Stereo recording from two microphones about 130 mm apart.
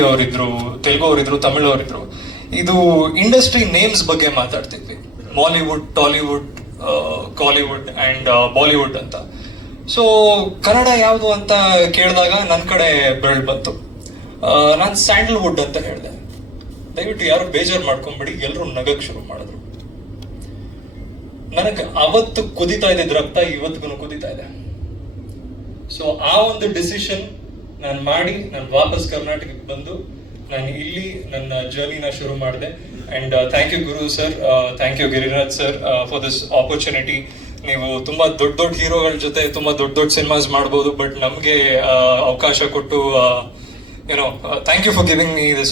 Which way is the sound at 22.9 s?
65° right (ahead or behind).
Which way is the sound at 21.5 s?
65° right (ahead or behind).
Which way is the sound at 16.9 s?
55° right (ahead or behind).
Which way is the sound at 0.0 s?
40° right (ahead or behind).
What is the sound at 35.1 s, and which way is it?
A man's voice, 80° right.